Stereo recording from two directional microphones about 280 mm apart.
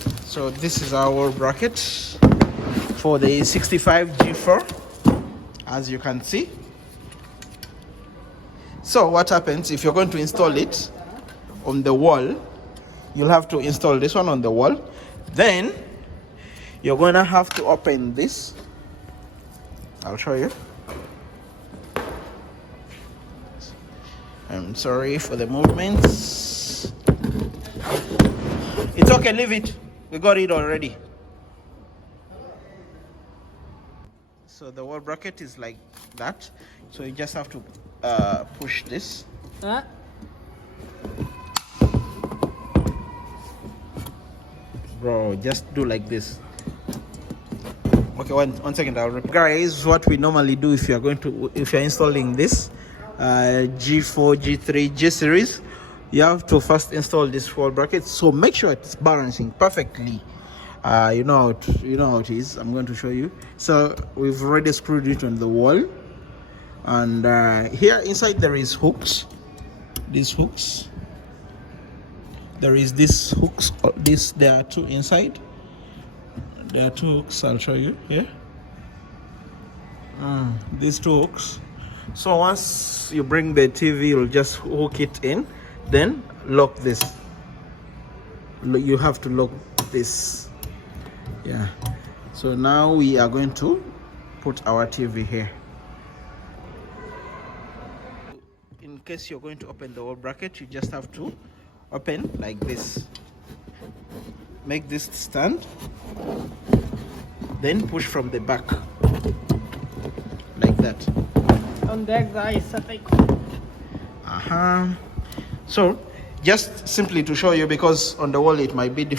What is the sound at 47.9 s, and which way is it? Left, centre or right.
Speech, centre.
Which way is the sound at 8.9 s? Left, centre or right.
Centre.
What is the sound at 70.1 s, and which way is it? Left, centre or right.
Speech, centre.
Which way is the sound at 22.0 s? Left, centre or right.
Centre.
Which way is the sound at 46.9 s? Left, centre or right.
Centre.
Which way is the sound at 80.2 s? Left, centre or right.
Centre.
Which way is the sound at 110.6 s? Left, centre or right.
Centre.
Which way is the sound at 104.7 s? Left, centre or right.
Centre.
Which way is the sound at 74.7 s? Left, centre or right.
Centre.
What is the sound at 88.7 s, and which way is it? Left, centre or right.
A man's voice, centre.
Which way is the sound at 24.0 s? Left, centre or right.
Centre.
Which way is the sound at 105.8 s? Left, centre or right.
Centre.